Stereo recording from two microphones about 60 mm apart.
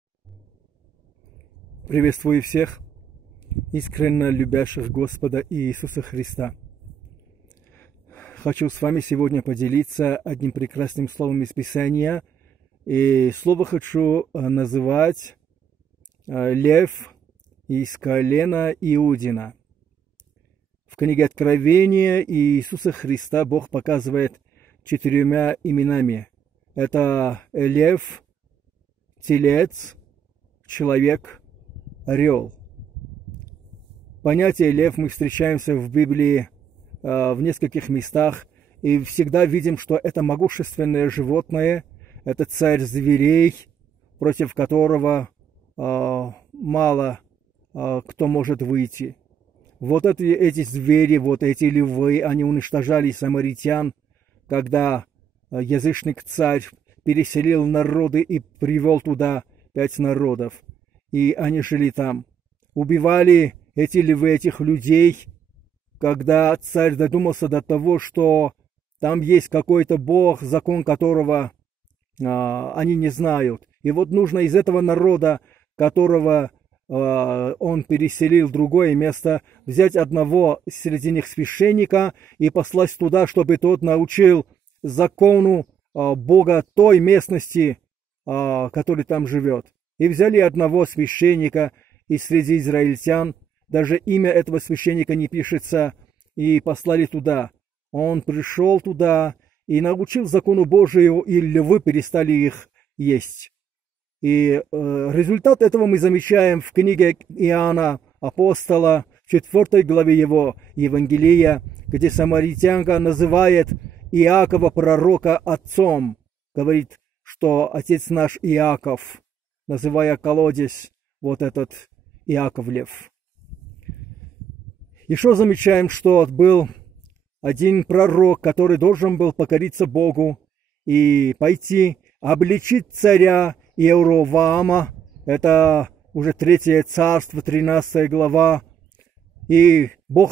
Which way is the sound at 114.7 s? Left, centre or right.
Centre.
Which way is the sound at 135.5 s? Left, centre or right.
Left.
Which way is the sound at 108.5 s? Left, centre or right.
Left.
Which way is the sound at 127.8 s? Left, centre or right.
Left.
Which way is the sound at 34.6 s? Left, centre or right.
Centre.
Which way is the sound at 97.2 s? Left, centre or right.
Left.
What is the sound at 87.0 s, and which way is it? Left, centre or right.
Speech, left.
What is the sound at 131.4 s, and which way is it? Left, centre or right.
Speech, left.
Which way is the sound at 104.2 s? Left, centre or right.
Left.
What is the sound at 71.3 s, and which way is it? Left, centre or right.
Speech, left.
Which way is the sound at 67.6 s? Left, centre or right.
Left.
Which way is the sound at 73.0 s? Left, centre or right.
Left.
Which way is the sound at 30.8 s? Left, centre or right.
Left.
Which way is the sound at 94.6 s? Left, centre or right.
Left.